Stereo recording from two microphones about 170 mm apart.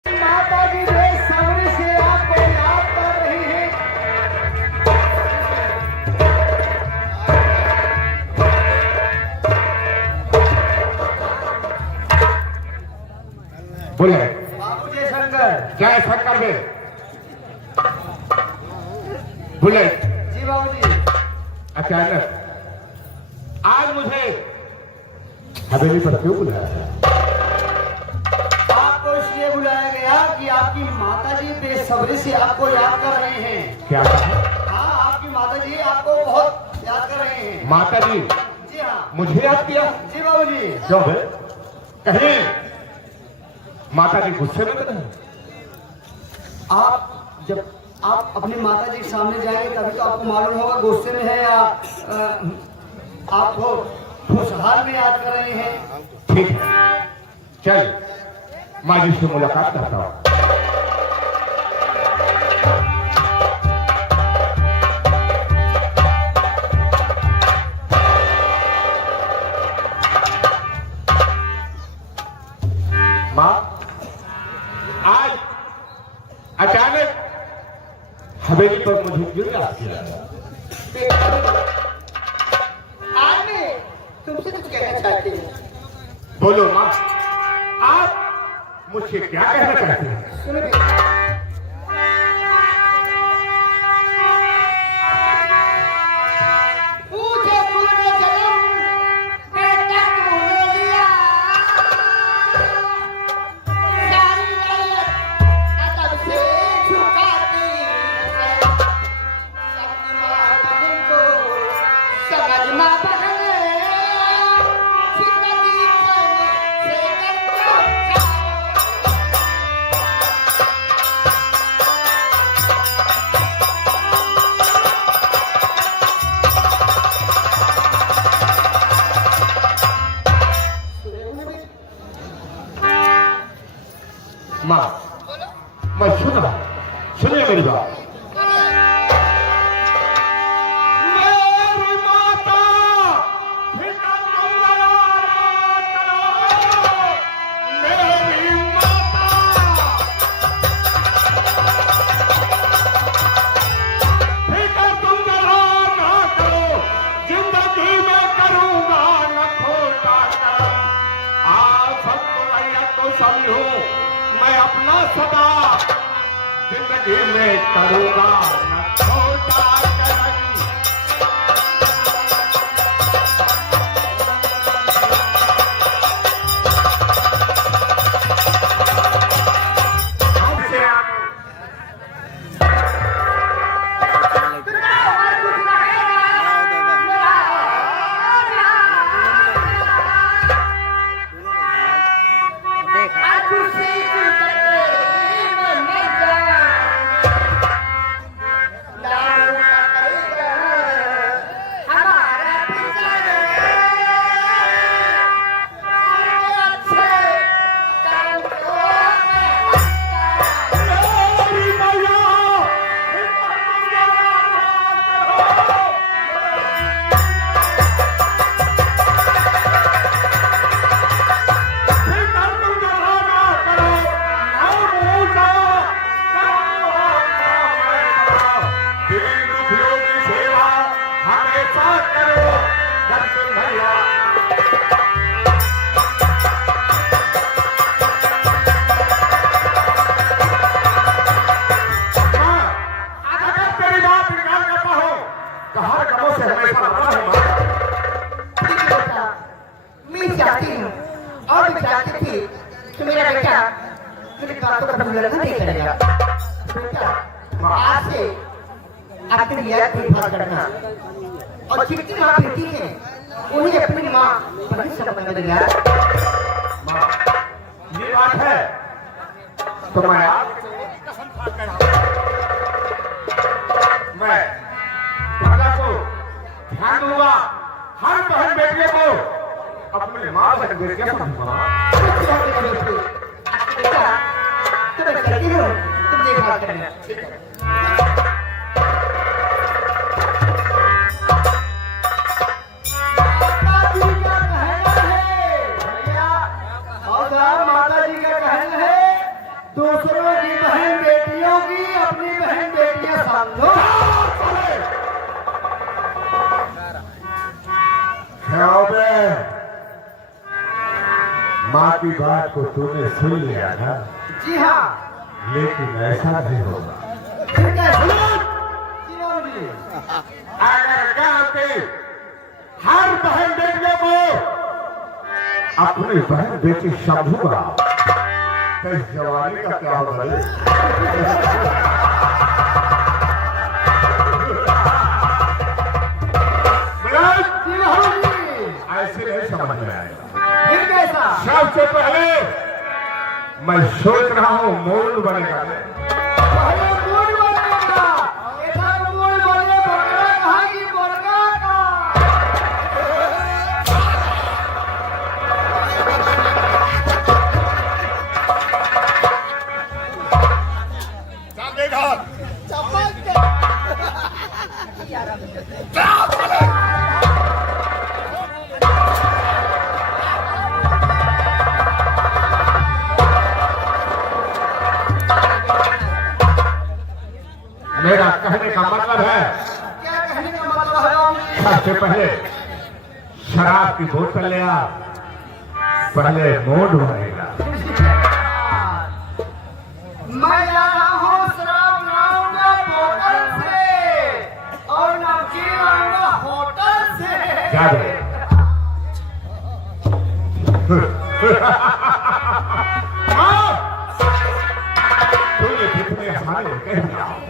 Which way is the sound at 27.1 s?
35° left (ahead or behind).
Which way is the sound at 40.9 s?
35° left (ahead or behind).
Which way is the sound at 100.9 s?
45° left (ahead or behind).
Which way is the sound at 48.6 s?
35° left (ahead or behind).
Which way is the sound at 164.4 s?
40° left (ahead or behind).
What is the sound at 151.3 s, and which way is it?
Music, 35° left (ahead or behind).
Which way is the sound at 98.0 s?
40° left (ahead or behind).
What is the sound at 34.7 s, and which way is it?
Music, 35° left (ahead or behind).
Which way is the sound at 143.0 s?
35° left (ahead or behind).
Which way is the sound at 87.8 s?
35° left (ahead or behind).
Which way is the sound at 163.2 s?
35° left (ahead or behind).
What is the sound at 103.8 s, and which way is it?
Music, 35° left (ahead or behind).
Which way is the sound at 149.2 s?
40° left (ahead or behind).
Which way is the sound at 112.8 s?
40° left (ahead or behind).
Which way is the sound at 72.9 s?
40° left (ahead or behind).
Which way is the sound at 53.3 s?
35° left (ahead or behind).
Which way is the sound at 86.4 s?
35° left (ahead or behind).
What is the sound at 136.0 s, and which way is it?
Music, 35° left (ahead or behind).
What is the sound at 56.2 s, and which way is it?
Music, 35° left (ahead or behind).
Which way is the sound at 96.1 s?
30° left (ahead or behind).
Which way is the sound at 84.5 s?
35° left (ahead or behind).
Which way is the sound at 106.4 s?
35° left (ahead or behind).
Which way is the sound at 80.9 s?
35° left (ahead or behind).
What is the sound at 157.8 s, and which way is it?
Music, 40° left (ahead or behind).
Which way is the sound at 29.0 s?
35° left (ahead or behind).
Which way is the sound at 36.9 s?
40° left (ahead or behind).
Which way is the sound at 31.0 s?
35° left (ahead or behind).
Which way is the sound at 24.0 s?
40° left (ahead or behind).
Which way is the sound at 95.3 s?
35° left (ahead or behind).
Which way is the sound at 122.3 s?
35° left (ahead or behind).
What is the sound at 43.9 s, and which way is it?
A man's voice, 35° left (ahead or behind).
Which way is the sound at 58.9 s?
35° left (ahead or behind).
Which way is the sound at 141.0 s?
40° left (ahead or behind).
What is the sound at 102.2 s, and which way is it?
Music, 45° left (ahead or behind).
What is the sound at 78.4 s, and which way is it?
A man's voice, 40° left (ahead or behind).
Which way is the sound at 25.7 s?
40° left (ahead or behind).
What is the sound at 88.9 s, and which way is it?
A man's voice, 40° left (ahead or behind).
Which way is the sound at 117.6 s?
40° left (ahead or behind).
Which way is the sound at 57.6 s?
35° left (ahead or behind).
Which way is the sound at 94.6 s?
45° left (ahead or behind).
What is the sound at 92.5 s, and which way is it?
Shofar, 30° left (ahead or behind).